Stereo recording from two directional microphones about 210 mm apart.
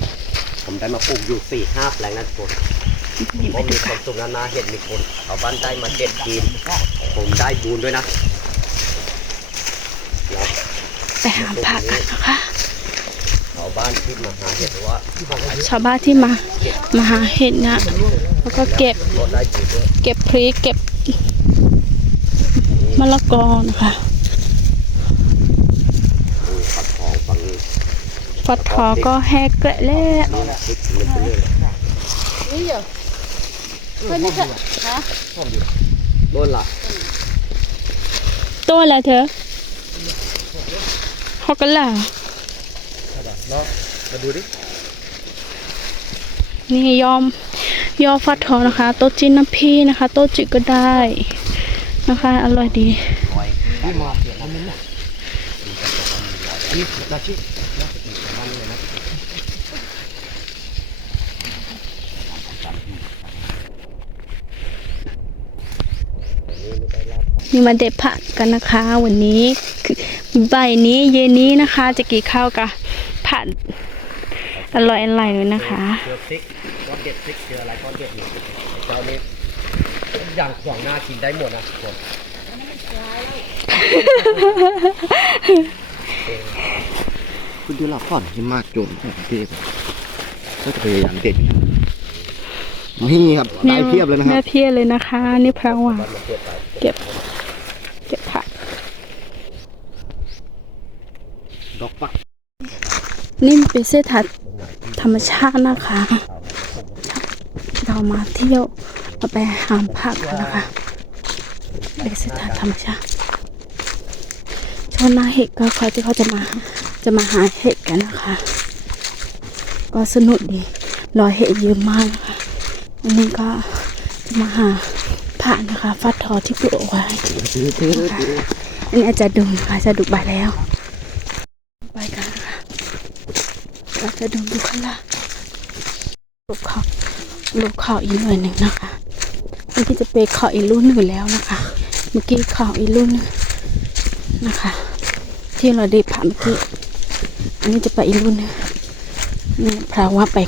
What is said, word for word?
ผมได้มาปลูกอยู่สี่ห้าแปลงนะทุกคนผมมีความสุขนาเห็นมีคนเอาบ้านได้มาเด็ดกินผมได้บุญด้วยนะไปหาผักกันนะคะชาวบ้านที่มาหาเห็ดว่าชาวบ้านที่มามาหาเห็ดนะแล้วก็เก็บเก็บพริกเก็บมะละกอนะคะฟัดทองก็แห้แกะแล้วนี่เหรอไม่ใช่ฮะต้นละต้นละเธอฮอกกันล่ะมาดูดินี่ยอมยอฟัดทองนะคะโต๊ะจิ้นน้ำพี่นะคะโต๊ะจิก็ได้นะคะอร่อยดีนี่มาเด็ดผักกันนะคะวันนี้บ่ายนี้เย็นนี้นะคะจะกี่ข้าวกับผัดอร่อยอร่อยเลยนะคะก้อนเด็ดซิกเจออะไรก้อนเด็ดอยู่เจ้านี้อย่างขวางหน้ากินได้หมดนะทุกคนคุณดูเราก่อนที่มากโจมแบบเด็ดก็จะพยายามเด็ดนี่ครับได้เพียบเลยนะครับได้เพียบเลยนะคะนี่พระว่าเก็บเก็บผักดอกปักนี่เป็นเส้นทางธรรมชาตินะคะเรามาเที่ยวมาไปหาผักกันนะคะเป็นเส้นทางธรรมชาติชาวนาเห็ดก็เขาที่เขาจะมาจะมาหาเห็ดกันนะคะก็สนุกดีรอยเห็ดเยอะมากนะคะอันนี้ก็จะมาหาผักนะคะฟัดทอที่ปลูกไว้อันนี้อาจจะดูนะคะจะดูใบแล้วใบกันนะคะเราจะดูดูข้างล่างลูกเขาลูกเขาอีกหน่อยหนึ่งนะคะอันที่จะเป็นเขาอีกรุ่นหนึ่งแล้วนะคะเมื่อกี้เขาอีกรุ่นนึงนะคะที่เราได้ผ่านเมื่อกี้อันนี้จะไปอีกรุ่นนึงนี่พระว่าไป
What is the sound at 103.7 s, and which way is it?
Speech, 20° right (ahead or behind).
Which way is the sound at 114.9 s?
55° left (ahead or behind).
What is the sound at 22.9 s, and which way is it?
Speech, 30° right (ahead or behind).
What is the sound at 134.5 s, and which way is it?
Speech, 50° left (ahead or behind).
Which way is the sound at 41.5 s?
15° right (ahead or behind).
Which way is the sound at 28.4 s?
20° right (ahead or behind).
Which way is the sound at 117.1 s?
55° left (ahead or behind).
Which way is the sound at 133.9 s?
50° left (ahead or behind).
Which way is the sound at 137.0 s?
50° left (ahead or behind).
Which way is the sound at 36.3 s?
45° left (ahead or behind).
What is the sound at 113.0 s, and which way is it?
Walk, 50° left (ahead or behind).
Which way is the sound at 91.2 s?
40° right (ahead or behind).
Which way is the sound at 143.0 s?
45° left (ahead or behind).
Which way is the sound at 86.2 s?
10° right (ahead or behind).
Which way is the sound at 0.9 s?
50° left (ahead or behind).